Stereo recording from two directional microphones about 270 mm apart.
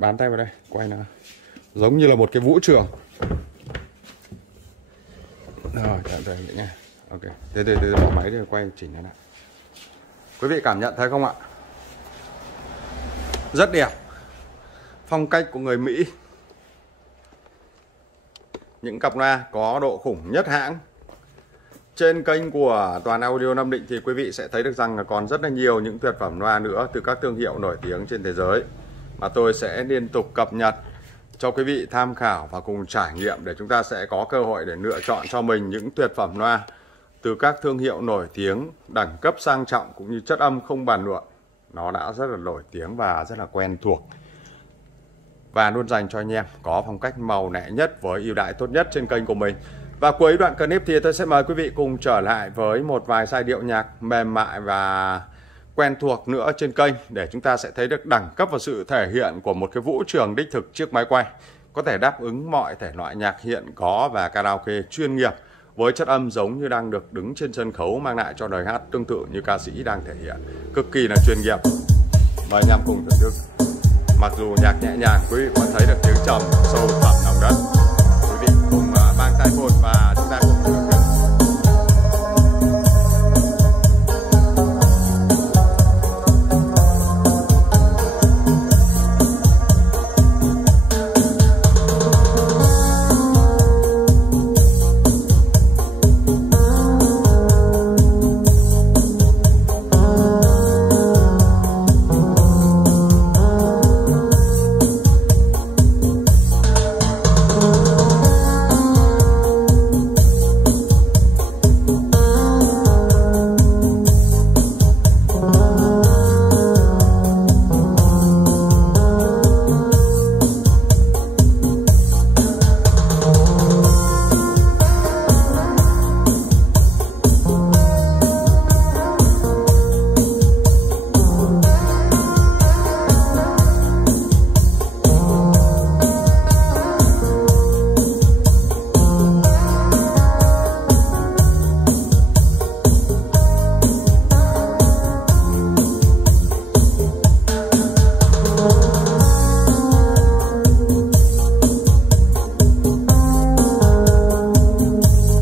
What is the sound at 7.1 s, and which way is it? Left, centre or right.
Speech, right.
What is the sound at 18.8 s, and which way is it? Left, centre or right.
A man's voice, centre.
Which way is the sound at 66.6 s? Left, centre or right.
Centre.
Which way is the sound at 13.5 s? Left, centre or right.
Centre.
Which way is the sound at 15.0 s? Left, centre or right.
Centre.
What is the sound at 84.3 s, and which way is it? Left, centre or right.
Music, centre.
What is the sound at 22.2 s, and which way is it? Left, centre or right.
Speech, centre.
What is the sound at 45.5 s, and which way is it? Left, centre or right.
Speech, centre.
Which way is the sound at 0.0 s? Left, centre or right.
Right.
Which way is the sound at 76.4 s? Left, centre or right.
Centre.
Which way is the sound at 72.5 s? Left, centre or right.
Centre.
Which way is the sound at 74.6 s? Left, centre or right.
Centre.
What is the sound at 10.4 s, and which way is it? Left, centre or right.
Speech, centre.